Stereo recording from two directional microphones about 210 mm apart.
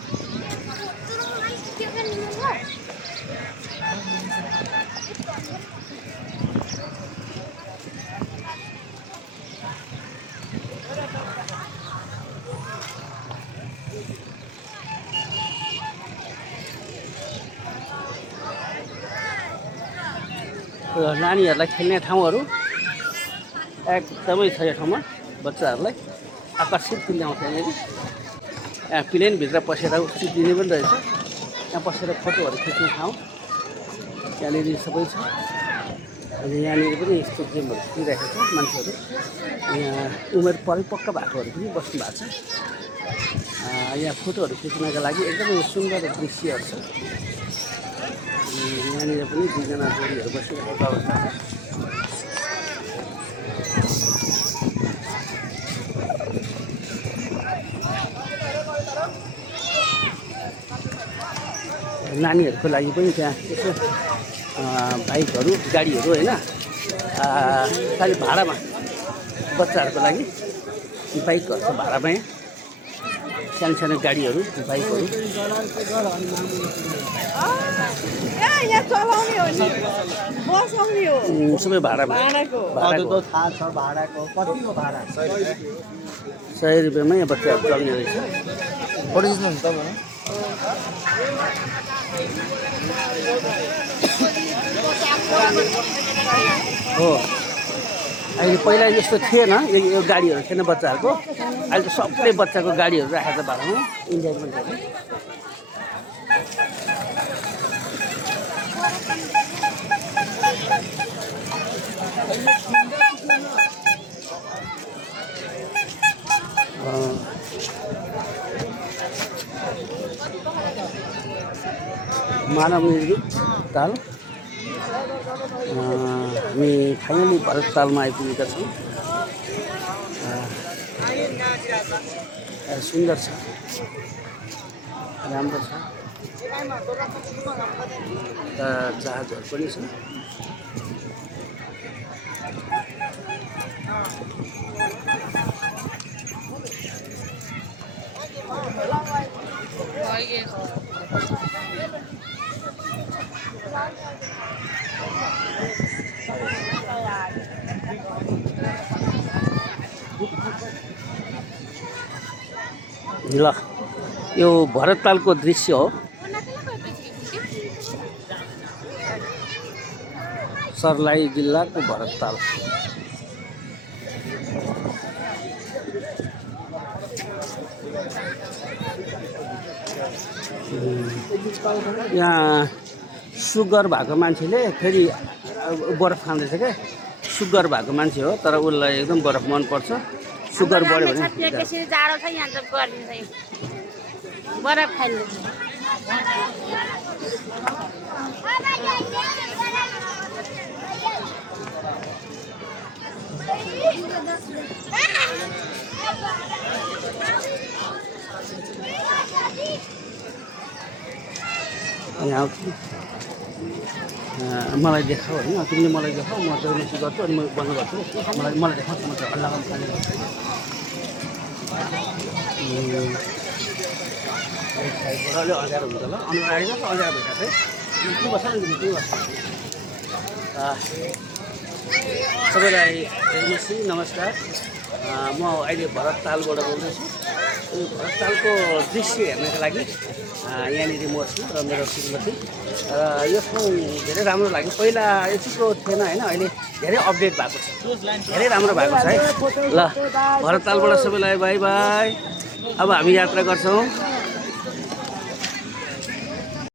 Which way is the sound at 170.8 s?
20° left (ahead or behind).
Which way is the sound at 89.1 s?
20° left (ahead or behind).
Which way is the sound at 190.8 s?
15° right (ahead or behind).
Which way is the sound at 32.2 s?
45° left (ahead or behind).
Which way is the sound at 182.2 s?
15° left (ahead or behind).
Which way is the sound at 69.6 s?
10° left (ahead or behind).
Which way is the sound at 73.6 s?
10° left (ahead or behind).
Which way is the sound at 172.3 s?
55° right (ahead or behind).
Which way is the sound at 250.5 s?
Centre (ahead or behind).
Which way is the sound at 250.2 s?
20° right (ahead or behind).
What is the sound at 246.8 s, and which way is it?
A man's voice, 10° right (ahead or behind).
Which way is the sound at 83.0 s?
25° right (ahead or behind).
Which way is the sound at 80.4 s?
35° left (ahead or behind).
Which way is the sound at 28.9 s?
5° left (ahead or behind).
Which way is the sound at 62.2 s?
15° left (ahead or behind).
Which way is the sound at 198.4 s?
10° right (ahead or behind).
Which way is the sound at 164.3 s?
10° left (ahead or behind).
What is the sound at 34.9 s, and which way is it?
Speech, 30° left (ahead or behind).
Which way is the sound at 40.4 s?
10° left (ahead or behind).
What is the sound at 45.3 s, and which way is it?
Speech, 55° left (ahead or behind).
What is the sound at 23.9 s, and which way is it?
Speech, 5° left (ahead or behind).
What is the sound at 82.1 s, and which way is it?
Speech, 30° left (ahead or behind).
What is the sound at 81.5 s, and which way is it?
Speech, 10° left (ahead or behind).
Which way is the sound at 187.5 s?
10° left (ahead or behind).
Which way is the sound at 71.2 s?
15° left (ahead or behind).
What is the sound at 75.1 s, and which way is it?
Speech, 45° right (ahead or behind).